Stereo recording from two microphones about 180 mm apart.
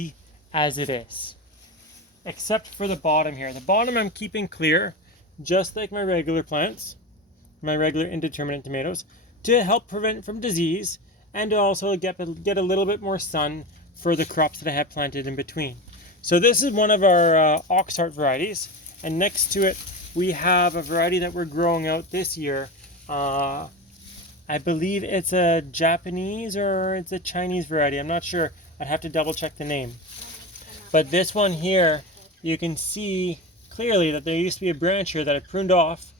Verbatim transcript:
as it is, except for the bottom here. The bottom I'm keeping clear, just like my regular plants, my regular indeterminate tomatoes, to help prevent from disease and to also get, get a little bit more sun for the crops that I have planted in between. So this is one of our uh, Oxheart varieties, and next to it we have a variety that we're growing out this year. Uh, I believe it's a Japanese or it's a Chinese variety. I'm not sure. I'd have to double check the name. But this one here, you can see clearly that there used to be a branch here that I pruned off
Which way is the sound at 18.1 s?
50° left (ahead or behind).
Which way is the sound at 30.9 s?
45° left (ahead or behind).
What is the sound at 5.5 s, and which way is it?
Speech, 50° left (ahead or behind).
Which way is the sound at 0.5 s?
25° left (ahead or behind).